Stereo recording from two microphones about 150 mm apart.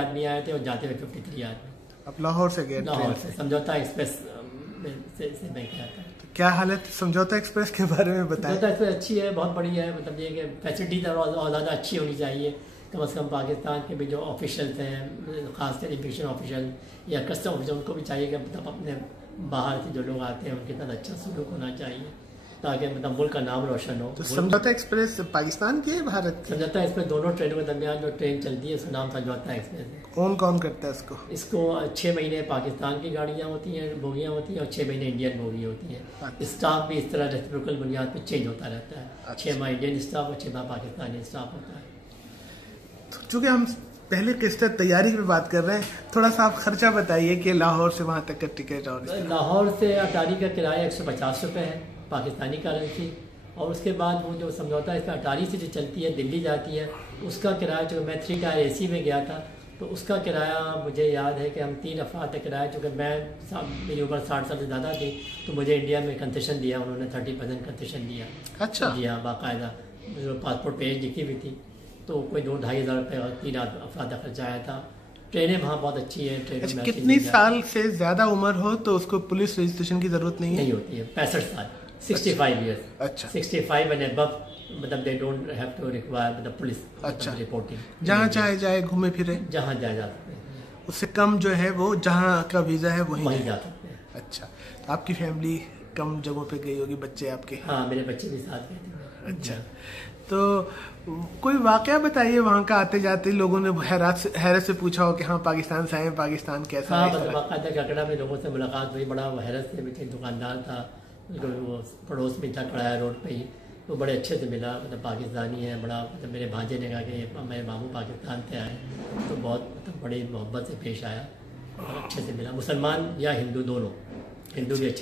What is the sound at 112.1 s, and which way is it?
Speech, 5° right (ahead or behind).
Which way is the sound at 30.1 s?
20° right (ahead or behind).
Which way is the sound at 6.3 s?
15° right (ahead or behind).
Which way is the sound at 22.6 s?
5° right (ahead or behind).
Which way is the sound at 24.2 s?
30° right (ahead or behind).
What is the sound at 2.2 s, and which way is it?
A man's voice, 20° right (ahead or behind).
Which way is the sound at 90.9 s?
Centre (ahead or behind).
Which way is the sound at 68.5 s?
5° left (ahead or behind).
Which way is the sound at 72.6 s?
Centre (ahead or behind).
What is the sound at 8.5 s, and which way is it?
A man's voice, 5° right (ahead or behind).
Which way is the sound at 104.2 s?
5° right (ahead or behind).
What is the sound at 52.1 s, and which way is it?
A man's voice, centre (ahead or behind).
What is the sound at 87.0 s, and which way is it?
Speech, 5° left (ahead or behind).